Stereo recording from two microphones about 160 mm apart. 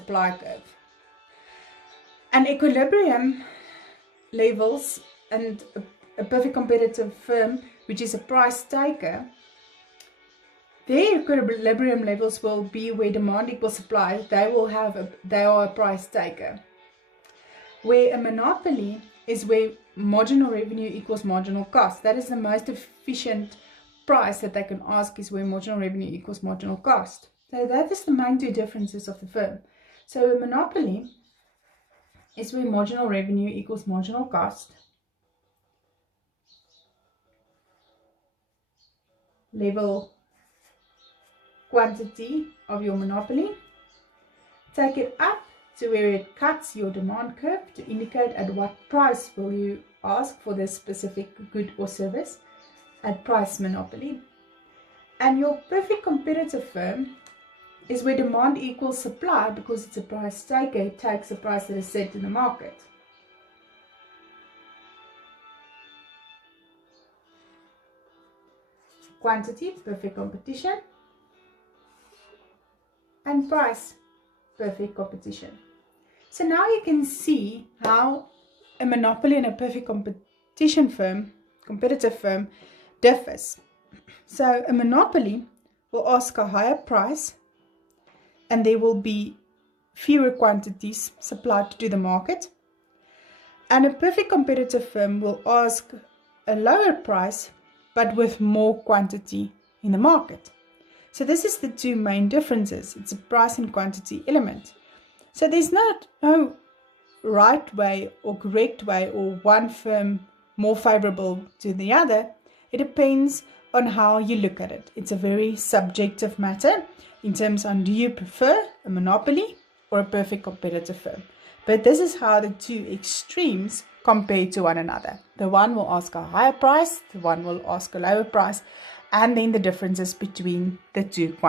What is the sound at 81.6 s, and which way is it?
Speech, 60° left (ahead or behind).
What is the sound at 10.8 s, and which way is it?
Speech, 75° left (ahead or behind).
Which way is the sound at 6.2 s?
65° left (ahead or behind).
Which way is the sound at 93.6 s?
45° left (ahead or behind).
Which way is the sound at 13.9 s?
70° left (ahead or behind).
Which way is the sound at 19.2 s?
70° left (ahead or behind).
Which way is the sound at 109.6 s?
35° left (ahead or behind).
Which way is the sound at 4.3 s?
90° left.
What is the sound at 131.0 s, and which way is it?
Speech, 10° left (ahead or behind).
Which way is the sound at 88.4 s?
45° left (ahead or behind).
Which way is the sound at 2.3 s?
80° left.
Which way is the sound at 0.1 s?
65° left (ahead or behind).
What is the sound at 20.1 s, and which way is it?
Speech, 85° left.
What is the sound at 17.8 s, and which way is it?
Speech, 90° left.